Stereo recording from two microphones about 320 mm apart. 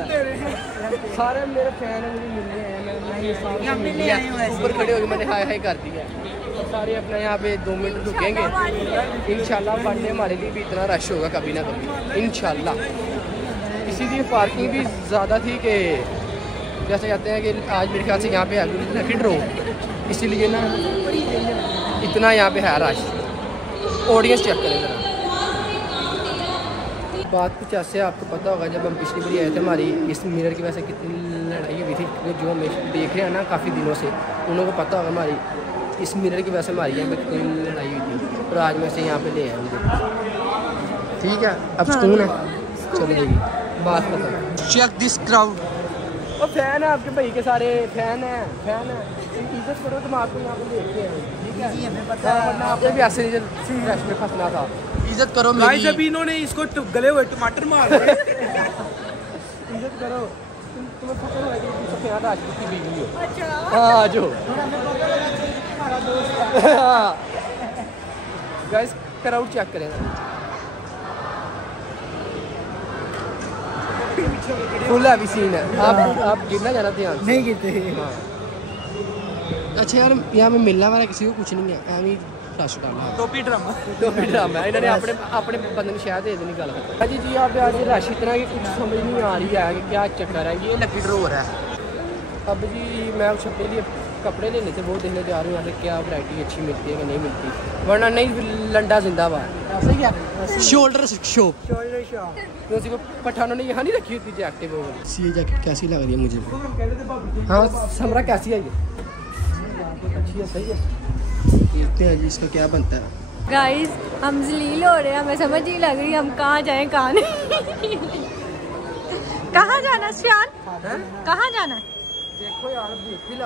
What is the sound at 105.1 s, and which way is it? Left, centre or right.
Speech, right.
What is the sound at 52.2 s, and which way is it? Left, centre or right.
Speech, centre.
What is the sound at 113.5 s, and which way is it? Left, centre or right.
A woman's voice, centre.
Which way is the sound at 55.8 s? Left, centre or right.
Centre.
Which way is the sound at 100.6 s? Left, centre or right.
Right.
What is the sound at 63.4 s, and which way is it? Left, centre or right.
Speech, centre.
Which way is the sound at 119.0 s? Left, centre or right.
Centre.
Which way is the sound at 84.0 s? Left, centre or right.
Centre.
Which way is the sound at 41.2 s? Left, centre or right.
Centre.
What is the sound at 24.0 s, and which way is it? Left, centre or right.
Speech, centre.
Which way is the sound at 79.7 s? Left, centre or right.
Right.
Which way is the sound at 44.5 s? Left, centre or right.
Centre.